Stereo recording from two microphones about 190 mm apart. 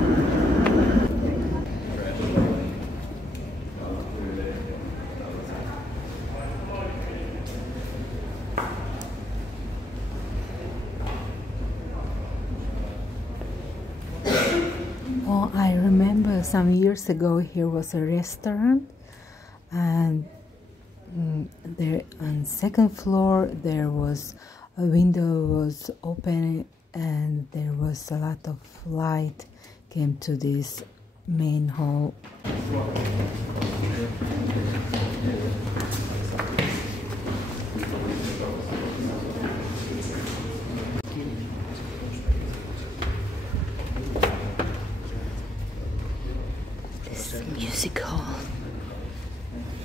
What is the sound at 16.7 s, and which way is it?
Speech, 15° left (ahead or behind).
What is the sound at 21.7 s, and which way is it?
Speech, 15° left (ahead or behind).